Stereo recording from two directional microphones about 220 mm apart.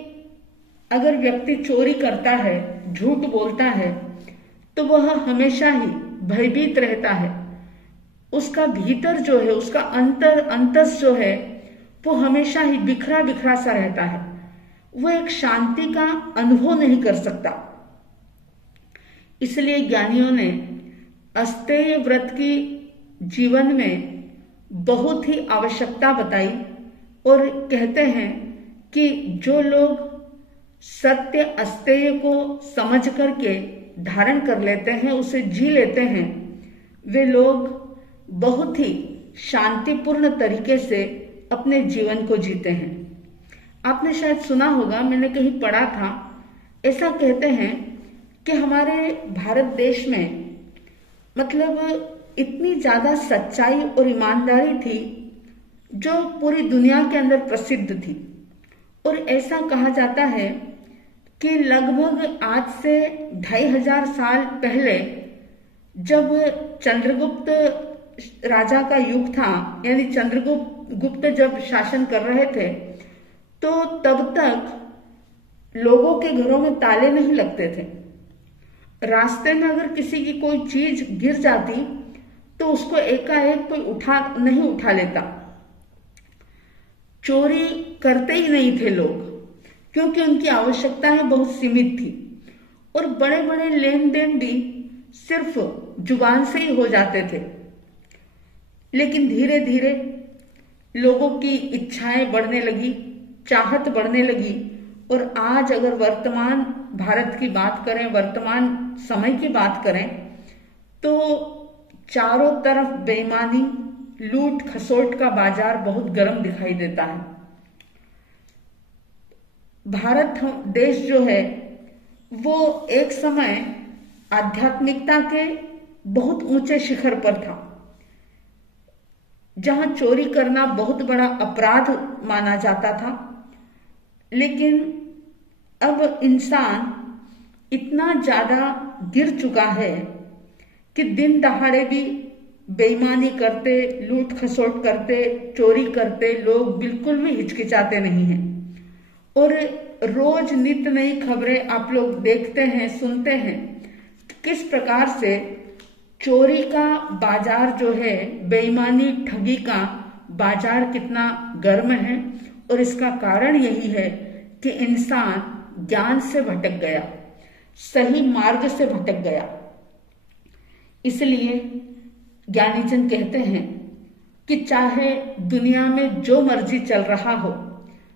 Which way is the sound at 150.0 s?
50° left (ahead or behind).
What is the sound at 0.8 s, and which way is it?
A woman's voice, 55° left (ahead or behind).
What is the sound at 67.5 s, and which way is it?
A woman's voice, 50° left (ahead or behind).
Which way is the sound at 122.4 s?
55° left (ahead or behind).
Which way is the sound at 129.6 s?
50° left (ahead or behind).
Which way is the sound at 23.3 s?
50° left (ahead or behind).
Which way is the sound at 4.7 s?
50° left (ahead or behind).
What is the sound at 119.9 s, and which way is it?
A woman's voice, 50° left (ahead or behind).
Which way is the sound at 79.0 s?
55° left (ahead or behind).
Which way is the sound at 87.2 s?
55° left (ahead or behind).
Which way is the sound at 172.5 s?
60° left (ahead or behind).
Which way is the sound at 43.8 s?
50° left (ahead or behind).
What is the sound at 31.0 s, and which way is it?
Speech, 50° left (ahead or behind).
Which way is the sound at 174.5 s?
50° left (ahead or behind).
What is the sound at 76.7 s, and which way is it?
A woman's voice, 55° left (ahead or behind).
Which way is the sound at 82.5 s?
50° left (ahead or behind).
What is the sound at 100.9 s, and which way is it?
A woman's voice, 50° left (ahead or behind).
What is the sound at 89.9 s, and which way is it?
A woman's voice, 50° left (ahead or behind).